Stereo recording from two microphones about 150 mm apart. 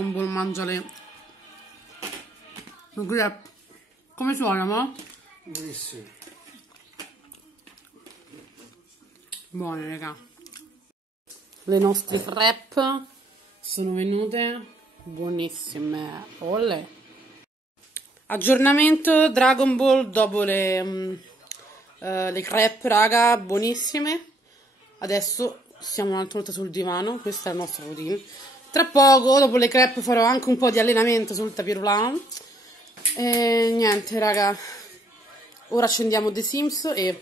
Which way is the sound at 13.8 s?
45° right (ahead or behind).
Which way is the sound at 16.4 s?
20° right (ahead or behind).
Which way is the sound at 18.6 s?
15° left (ahead or behind).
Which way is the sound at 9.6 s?
15° left (ahead or behind).